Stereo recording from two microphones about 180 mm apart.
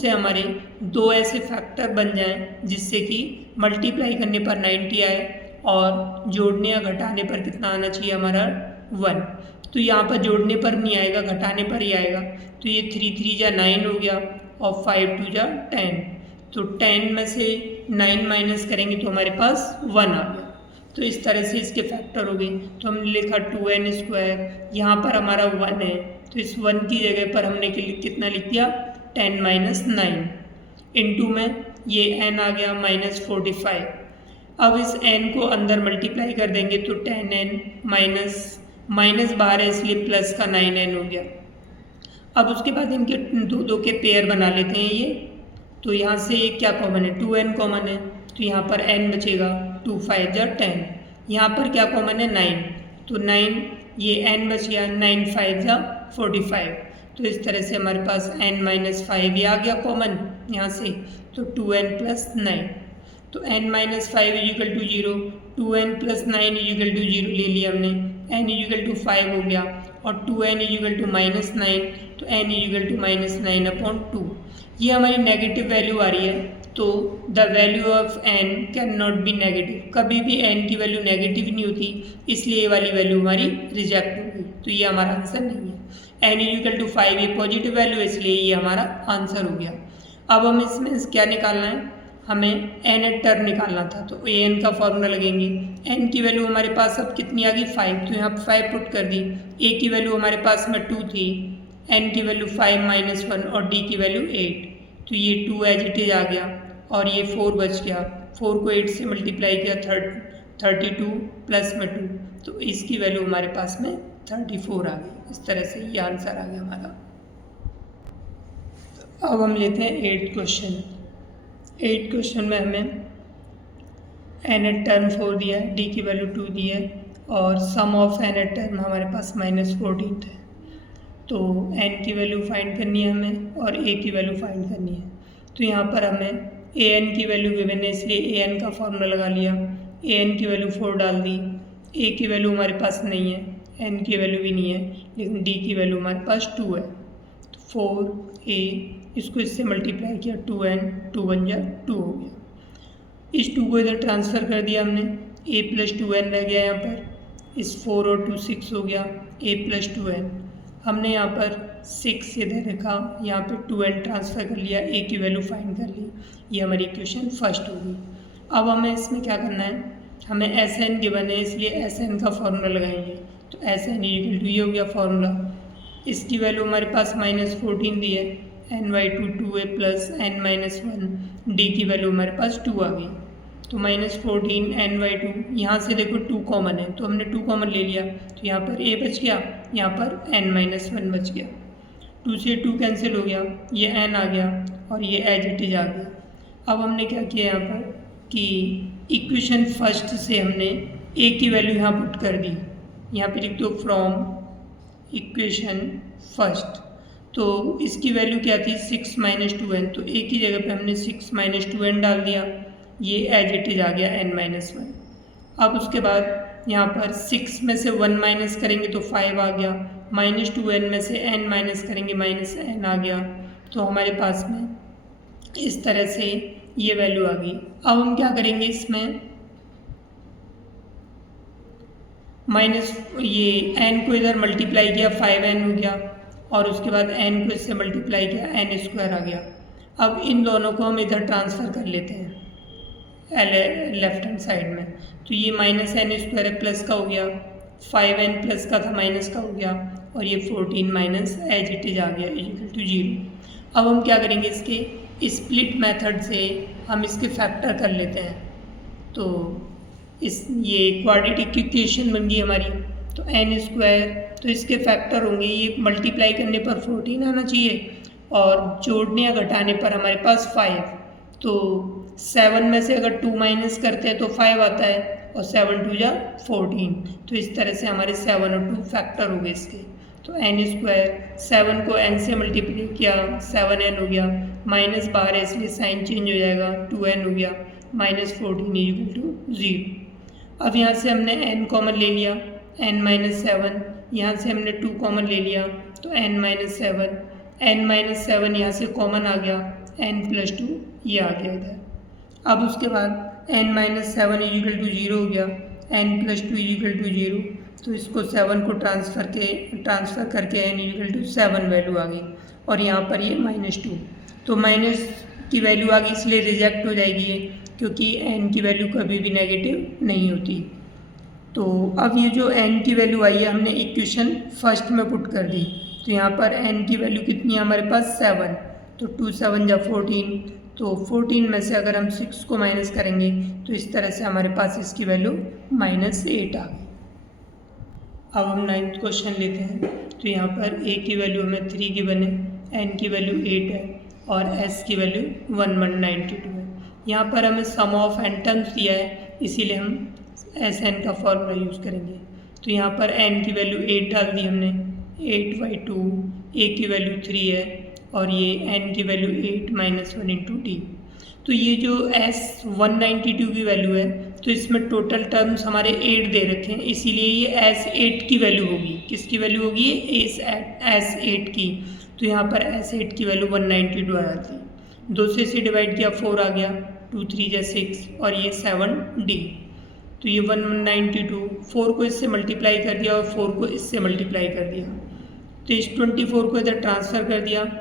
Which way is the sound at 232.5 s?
35° right (ahead or behind).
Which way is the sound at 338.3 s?
25° right (ahead or behind).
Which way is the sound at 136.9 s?
35° right (ahead or behind).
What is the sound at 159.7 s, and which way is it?
A woman's voice, 35° right (ahead or behind).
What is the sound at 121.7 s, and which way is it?
A woman's voice, 40° right (ahead or behind).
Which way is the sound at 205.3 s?
30° right (ahead or behind).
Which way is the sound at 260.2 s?
30° right (ahead or behind).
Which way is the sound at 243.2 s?
30° right (ahead or behind).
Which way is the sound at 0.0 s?
30° right (ahead or behind).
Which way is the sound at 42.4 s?
35° right (ahead or behind).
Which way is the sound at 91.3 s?
30° right (ahead or behind).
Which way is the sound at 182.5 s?
35° right (ahead or behind).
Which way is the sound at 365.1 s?
35° right (ahead or behind).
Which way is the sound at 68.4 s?
30° right (ahead or behind).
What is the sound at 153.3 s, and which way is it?
A woman's voice, 35° right (ahead or behind).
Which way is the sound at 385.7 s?
35° right (ahead or behind).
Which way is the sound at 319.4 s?
20° right (ahead or behind).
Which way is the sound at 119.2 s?
25° right (ahead or behind).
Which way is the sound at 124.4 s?
35° right (ahead or behind).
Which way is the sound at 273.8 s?
40° right (ahead or behind).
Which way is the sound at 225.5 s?
30° right (ahead or behind).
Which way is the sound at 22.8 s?
35° right (ahead or behind).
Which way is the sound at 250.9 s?
35° right (ahead or behind).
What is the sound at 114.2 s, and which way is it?
A woman's voice, 30° right (ahead or behind).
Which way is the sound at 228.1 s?
30° right (ahead or behind).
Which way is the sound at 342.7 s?
35° right (ahead or behind).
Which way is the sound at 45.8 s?
35° right (ahead or behind).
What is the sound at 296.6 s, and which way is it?
A woman's voice, 40° right (ahead or behind).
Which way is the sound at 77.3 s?
30° right (ahead or behind).